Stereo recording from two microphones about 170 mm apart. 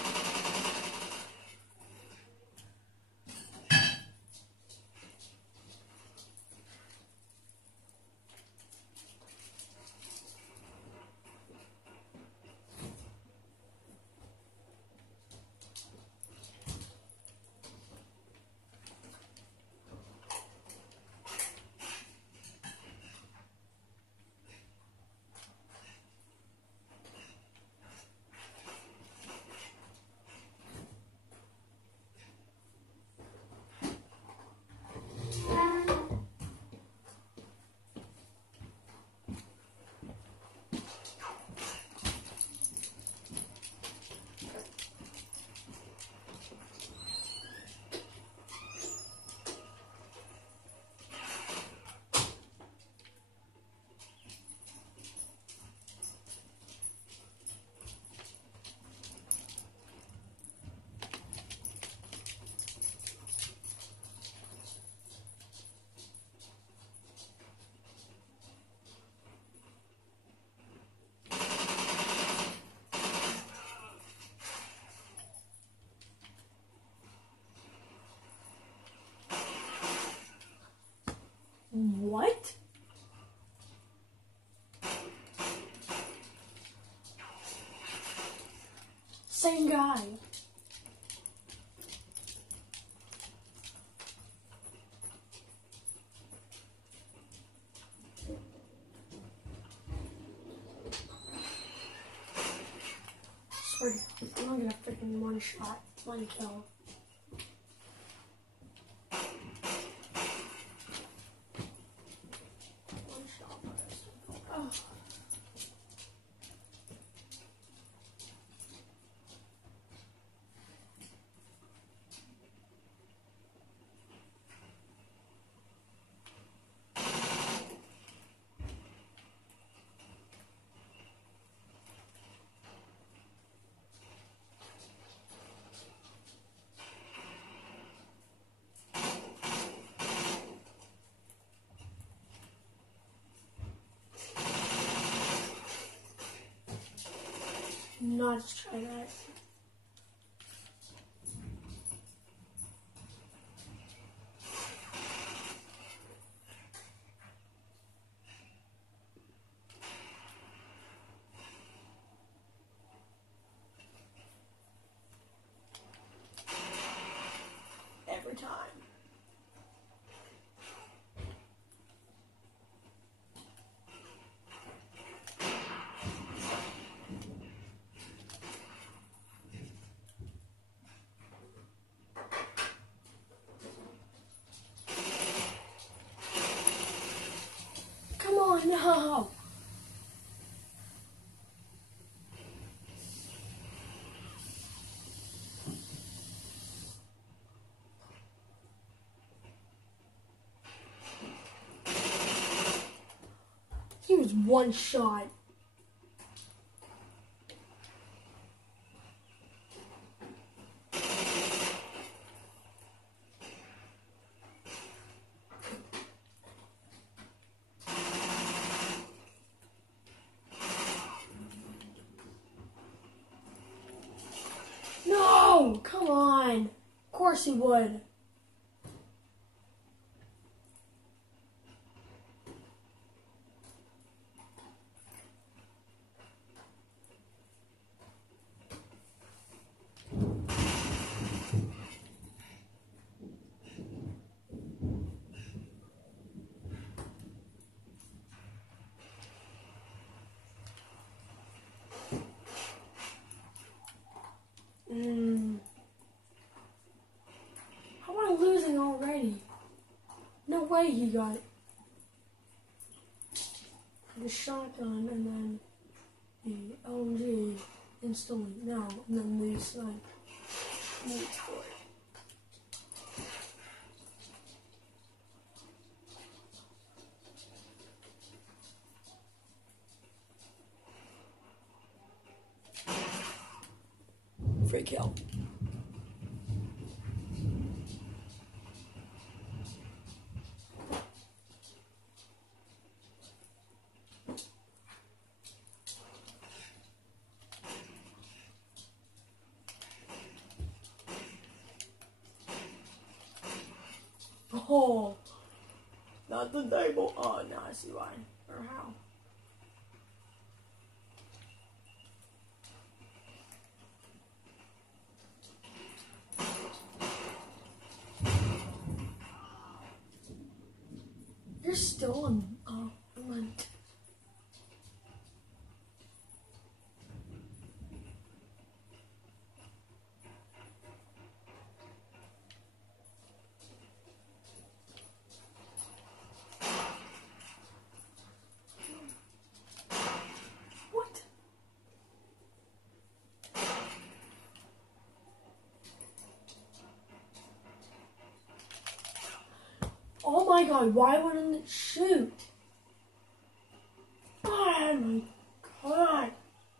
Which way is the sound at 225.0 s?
40° right (ahead or behind).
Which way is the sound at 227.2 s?
30° right (ahead or behind).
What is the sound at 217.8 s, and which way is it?
Sewing machine, centre (ahead or behind).